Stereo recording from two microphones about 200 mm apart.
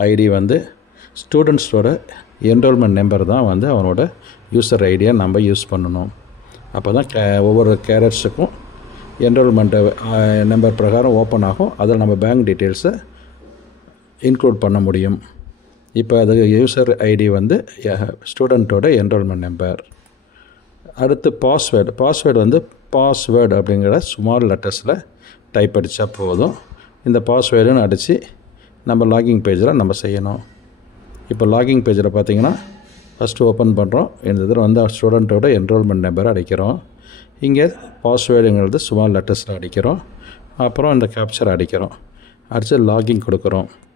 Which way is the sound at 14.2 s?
45° left (ahead or behind).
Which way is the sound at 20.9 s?
45° left (ahead or behind).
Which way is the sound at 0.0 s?
45° left (ahead or behind).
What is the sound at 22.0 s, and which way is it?
Speech, 45° left (ahead or behind).